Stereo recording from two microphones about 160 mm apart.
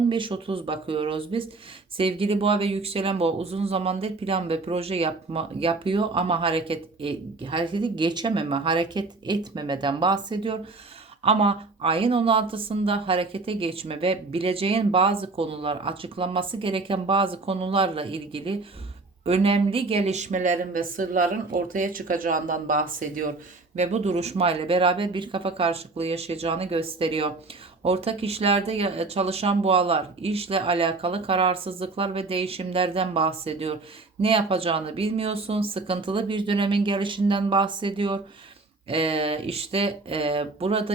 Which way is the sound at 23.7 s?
45° right (ahead or behind).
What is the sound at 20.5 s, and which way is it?
Speech, 60° right (ahead or behind).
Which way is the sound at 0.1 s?
30° right (ahead or behind).